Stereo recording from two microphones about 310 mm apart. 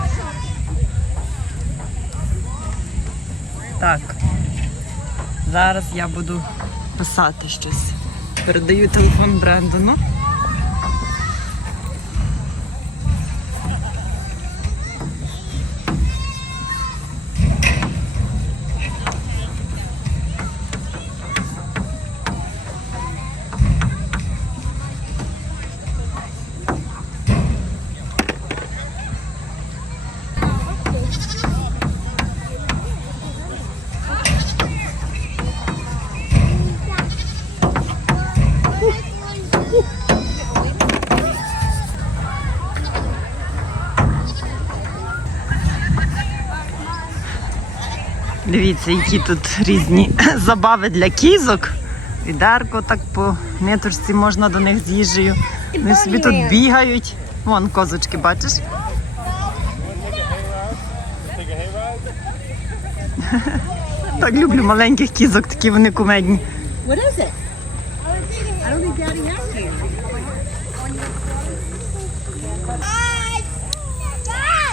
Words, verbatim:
Так. Зараз я буду писати щось. Передаю телефон Брендону. Дивіться, які тут різні забави для кізок. Відерко так по ниточці можна до них з їжею. Вони собі тут бігають. Вон козочки, бачиш? Так люблю маленьких кізок, такі вони кумедні.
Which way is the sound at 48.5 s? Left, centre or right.
Centre.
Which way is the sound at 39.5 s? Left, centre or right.
Centre.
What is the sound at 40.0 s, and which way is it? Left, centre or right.
Vehicle, centre.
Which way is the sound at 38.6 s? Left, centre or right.
Centre.